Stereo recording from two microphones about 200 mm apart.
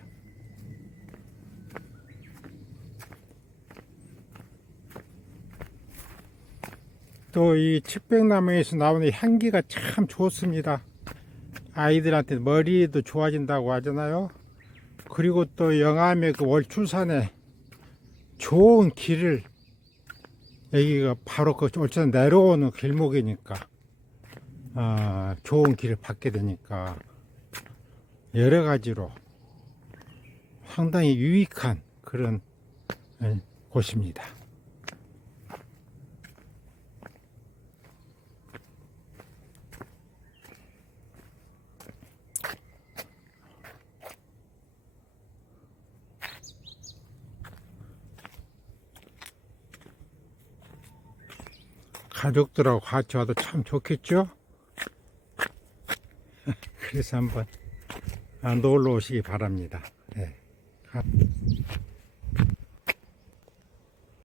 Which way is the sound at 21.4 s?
Centre (ahead or behind).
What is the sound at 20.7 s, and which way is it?
Speech, centre (ahead or behind).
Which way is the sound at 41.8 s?
15° right (ahead or behind).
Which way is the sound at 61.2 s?
10° right (ahead or behind).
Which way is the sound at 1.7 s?
Centre (ahead or behind).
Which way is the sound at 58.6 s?
Centre (ahead or behind).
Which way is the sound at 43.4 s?
Centre (ahead or behind).